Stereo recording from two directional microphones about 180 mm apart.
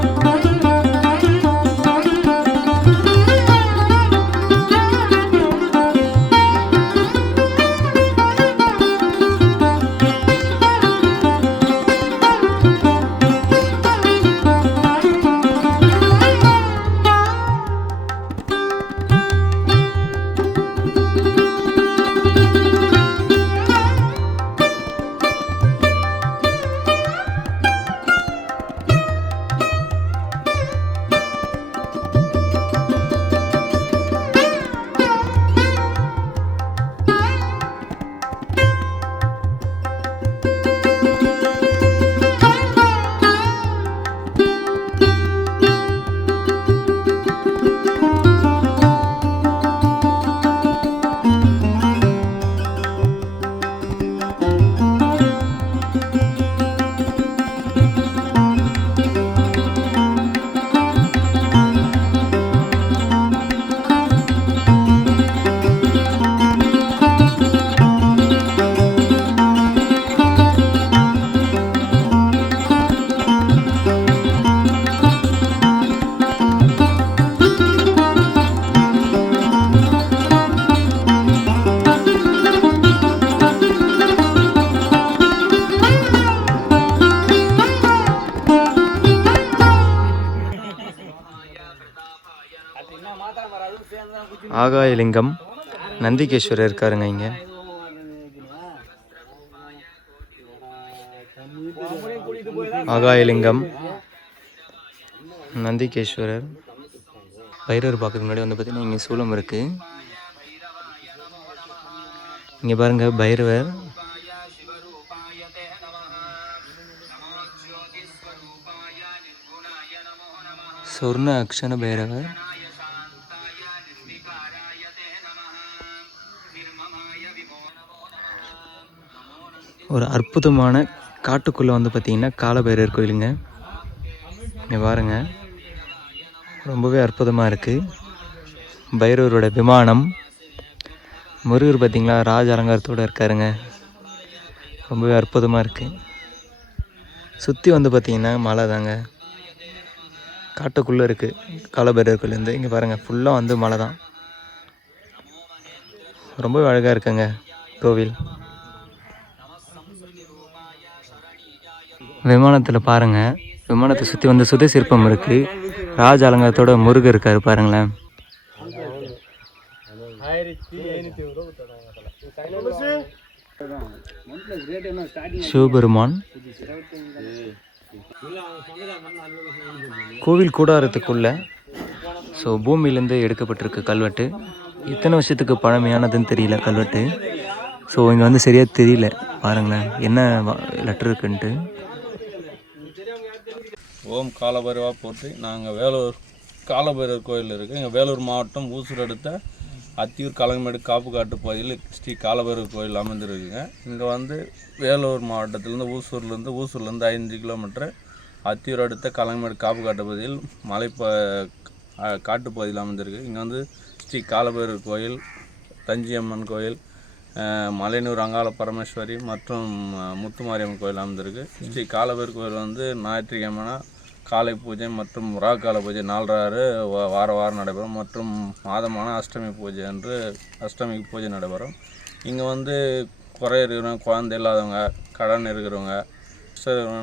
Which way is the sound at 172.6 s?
20° left (ahead or behind).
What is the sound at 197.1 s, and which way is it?
Speech, 10° right (ahead or behind).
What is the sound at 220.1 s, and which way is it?
Speech, 5° right (ahead or behind).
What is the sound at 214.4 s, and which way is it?
Speech, 15° right (ahead or behind).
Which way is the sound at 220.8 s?
25° right (ahead or behind).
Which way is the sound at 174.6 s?
5° left (ahead or behind).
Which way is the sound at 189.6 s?
15° right (ahead or behind).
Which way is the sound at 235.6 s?
10° right (ahead or behind).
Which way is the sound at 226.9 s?
30° right (ahead or behind).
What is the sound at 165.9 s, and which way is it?
A man's voice, 10° right (ahead or behind).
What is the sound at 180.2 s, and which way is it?
A man's voice, 10° right (ahead or behind).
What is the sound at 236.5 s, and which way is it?
Speech, 30° right (ahead or behind).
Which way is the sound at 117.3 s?
65° right (ahead or behind).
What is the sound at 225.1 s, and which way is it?
Speech, 10° right (ahead or behind).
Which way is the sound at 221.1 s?
10° right (ahead or behind).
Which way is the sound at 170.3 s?
35° left (ahead or behind).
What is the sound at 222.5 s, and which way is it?
A man's voice, 10° right (ahead or behind).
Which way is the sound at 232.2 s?
30° right (ahead or behind).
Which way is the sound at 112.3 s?
Centre (ahead or behind).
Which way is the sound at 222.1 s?
25° right (ahead or behind).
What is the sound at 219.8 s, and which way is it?
A man's voice, 25° right (ahead or behind).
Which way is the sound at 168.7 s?
Centre (ahead or behind).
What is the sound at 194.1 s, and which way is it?
Speech, 5° right (ahead or behind).